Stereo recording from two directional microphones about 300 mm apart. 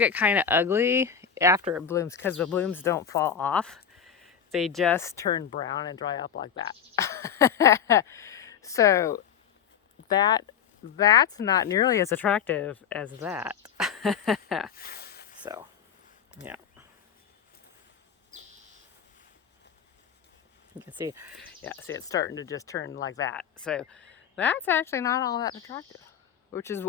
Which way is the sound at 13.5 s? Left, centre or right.
Centre.